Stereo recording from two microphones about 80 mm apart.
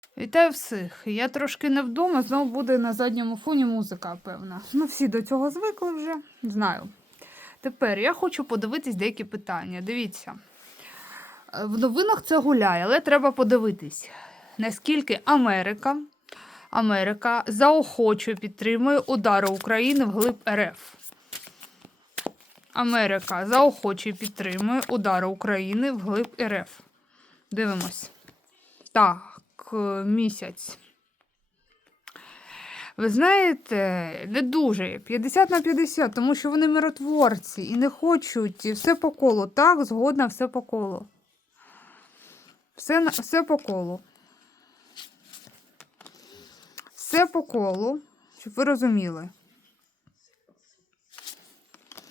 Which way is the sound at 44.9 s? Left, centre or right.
Left.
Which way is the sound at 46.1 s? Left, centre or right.
Left.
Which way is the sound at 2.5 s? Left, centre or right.
Right.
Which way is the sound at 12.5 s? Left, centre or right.
Right.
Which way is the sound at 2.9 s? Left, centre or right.
Right.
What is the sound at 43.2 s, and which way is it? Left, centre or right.
Speech, left.